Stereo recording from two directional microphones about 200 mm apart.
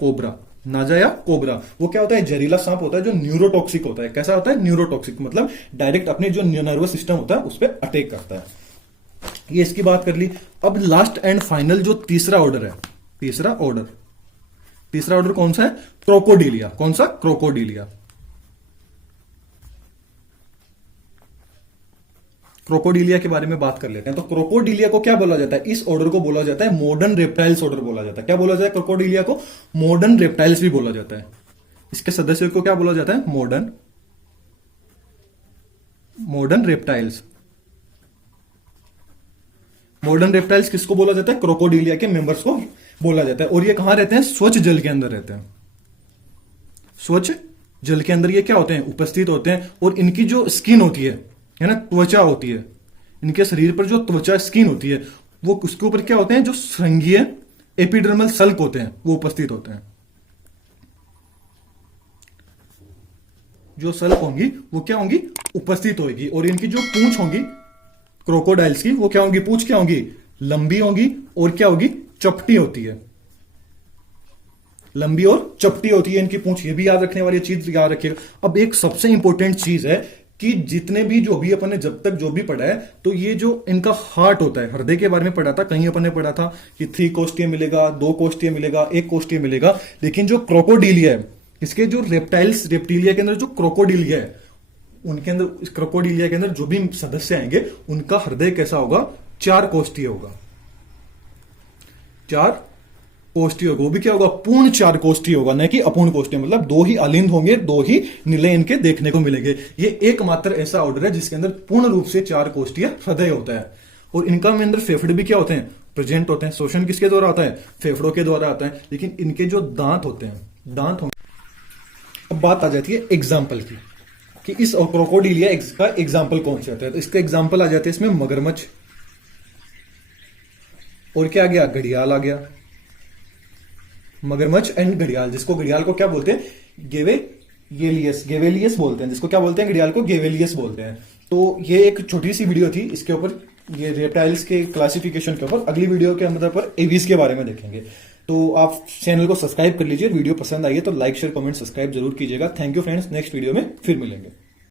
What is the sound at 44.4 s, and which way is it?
Speech, 45° right (ahead or behind).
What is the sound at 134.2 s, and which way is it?
Speech, 55° right (ahead or behind).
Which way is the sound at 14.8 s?
45° right (ahead or behind).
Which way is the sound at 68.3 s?
45° right (ahead or behind).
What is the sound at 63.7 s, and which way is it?
Speech, 55° right (ahead or behind).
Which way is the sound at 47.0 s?
50° right (ahead or behind).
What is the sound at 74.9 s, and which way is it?
Speech, 50° right (ahead or behind).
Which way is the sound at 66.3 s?
50° right (ahead or behind).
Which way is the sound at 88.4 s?
35° right (ahead or behind).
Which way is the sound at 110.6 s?
50° right (ahead or behind).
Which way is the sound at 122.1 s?
35° right (ahead or behind).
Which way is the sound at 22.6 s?
55° right (ahead or behind).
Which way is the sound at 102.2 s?
50° right (ahead or behind).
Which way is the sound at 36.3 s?
50° right (ahead or behind).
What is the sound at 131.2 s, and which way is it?
Speech, 50° right (ahead or behind).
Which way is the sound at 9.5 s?
45° right (ahead or behind).